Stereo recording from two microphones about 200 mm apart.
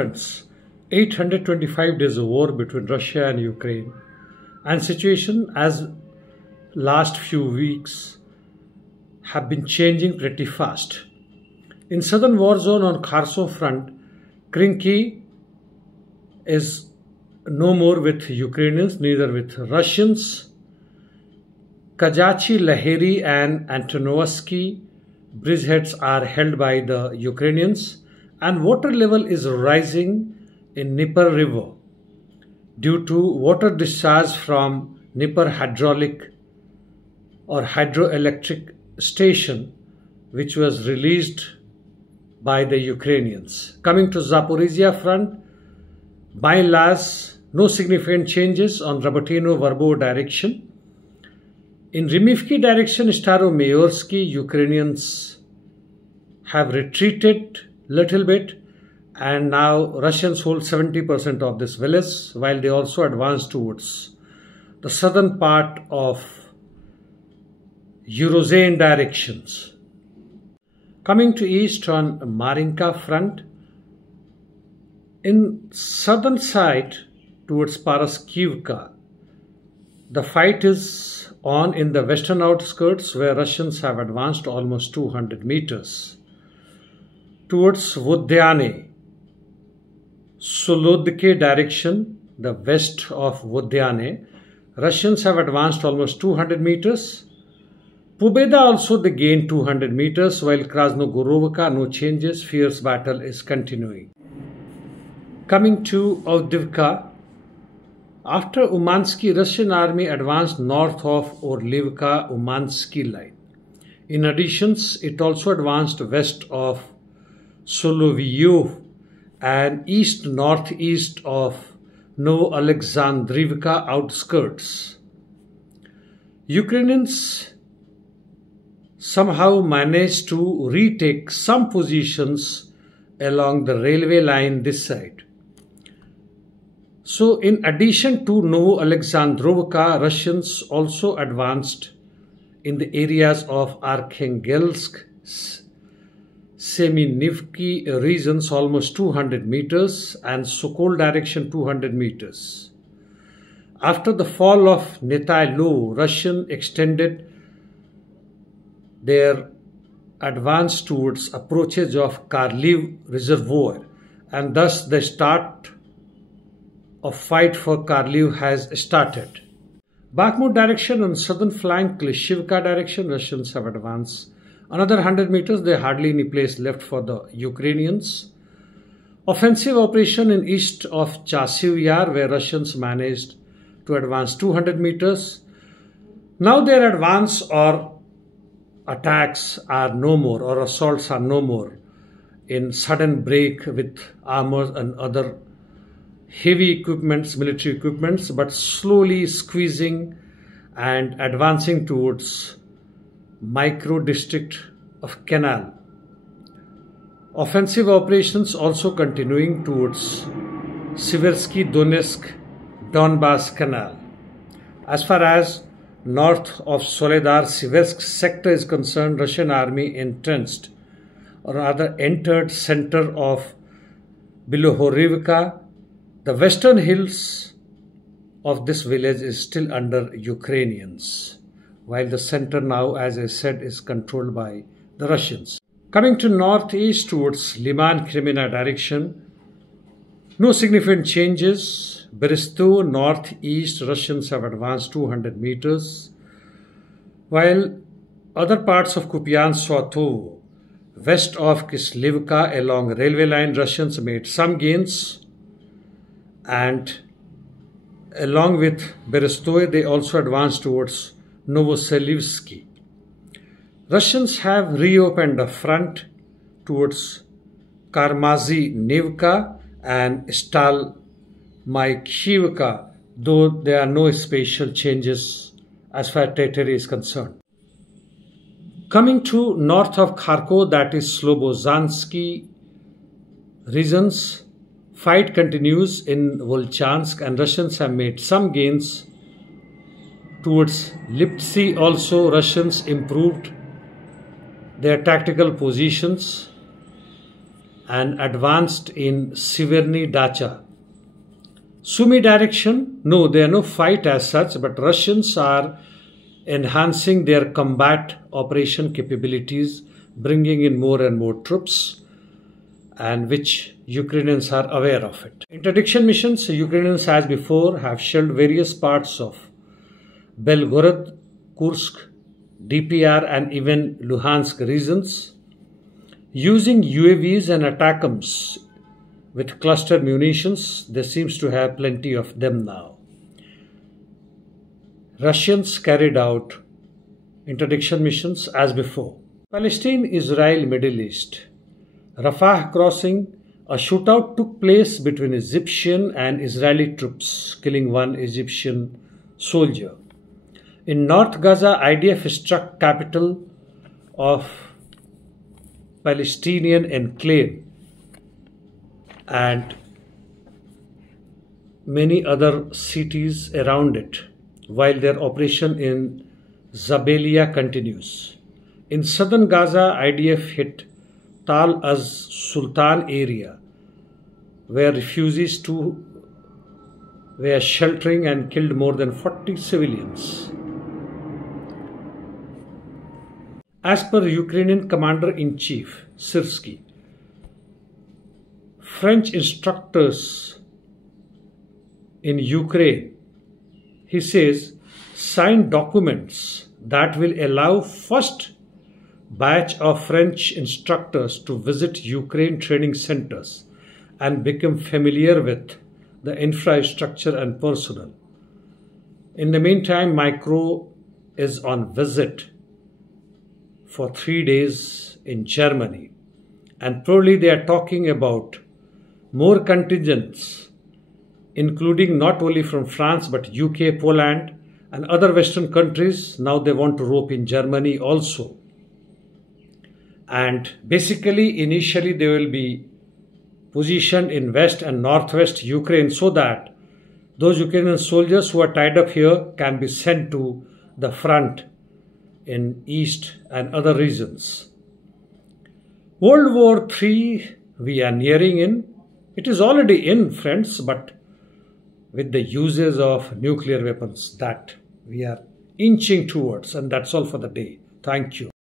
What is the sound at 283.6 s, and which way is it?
Speech, 10° right (ahead or behind).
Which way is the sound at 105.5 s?
10° right (ahead or behind).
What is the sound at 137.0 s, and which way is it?
Speech, 5° right (ahead or behind).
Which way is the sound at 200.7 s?
5° right (ahead or behind).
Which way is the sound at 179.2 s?
10° right (ahead or behind).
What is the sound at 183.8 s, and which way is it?
Speech, 5° right (ahead or behind).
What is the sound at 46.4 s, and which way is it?
Speech, 10° right (ahead or behind).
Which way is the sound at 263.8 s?
5° right (ahead or behind).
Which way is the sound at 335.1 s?
10° right (ahead or behind).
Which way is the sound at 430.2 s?
5° right (ahead or behind).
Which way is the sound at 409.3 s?
10° right (ahead or behind).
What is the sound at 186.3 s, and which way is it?
Speech, 10° right (ahead or behind).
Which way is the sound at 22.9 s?
10° right (ahead or behind).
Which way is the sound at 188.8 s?
10° right (ahead or behind).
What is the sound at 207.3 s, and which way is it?
Speech, 10° right (ahead or behind).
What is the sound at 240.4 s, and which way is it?
A man's voice, 5° right (ahead or behind).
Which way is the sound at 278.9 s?
10° right (ahead or behind).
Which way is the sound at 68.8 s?
10° right (ahead or behind).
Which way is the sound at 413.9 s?
10° right (ahead or behind).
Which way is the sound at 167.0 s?
10° right (ahead or behind).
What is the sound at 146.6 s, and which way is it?
Speech, 5° right (ahead or behind).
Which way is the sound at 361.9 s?
5° right (ahead or behind).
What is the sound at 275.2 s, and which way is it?
Speech, 10° right (ahead or behind).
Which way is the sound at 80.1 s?
10° right (ahead or behind).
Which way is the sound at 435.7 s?
10° right (ahead or behind).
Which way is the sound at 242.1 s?
5° right (ahead or behind).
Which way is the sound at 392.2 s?
5° right (ahead or behind).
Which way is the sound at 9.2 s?
10° right (ahead or behind).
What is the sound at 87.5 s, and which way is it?
Speech, 5° right (ahead or behind).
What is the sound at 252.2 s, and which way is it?
A man's voice, 5° right (ahead or behind).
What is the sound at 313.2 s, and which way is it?
A man's voice, 10° right (ahead or behind).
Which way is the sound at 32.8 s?
10° right (ahead or behind).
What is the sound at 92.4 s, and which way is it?
A man's voice, 10° right (ahead or behind).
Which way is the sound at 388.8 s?
5° right (ahead or behind).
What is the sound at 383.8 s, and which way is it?
Speech, 5° right (ahead or behind).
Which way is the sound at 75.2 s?
10° right (ahead or behind).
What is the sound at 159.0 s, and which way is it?
A man's voice, 5° right (ahead or behind).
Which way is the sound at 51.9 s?
10° right (ahead or behind).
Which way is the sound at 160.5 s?
5° right (ahead or behind).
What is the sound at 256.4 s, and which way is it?
Speech, 5° right (ahead or behind).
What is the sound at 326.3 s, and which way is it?
Speech, 10° right (ahead or behind).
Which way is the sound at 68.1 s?
10° right (ahead or behind).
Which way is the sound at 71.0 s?
10° right (ahead or behind).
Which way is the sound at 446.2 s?
5° right (ahead or behind).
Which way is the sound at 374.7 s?
10° right (ahead or behind).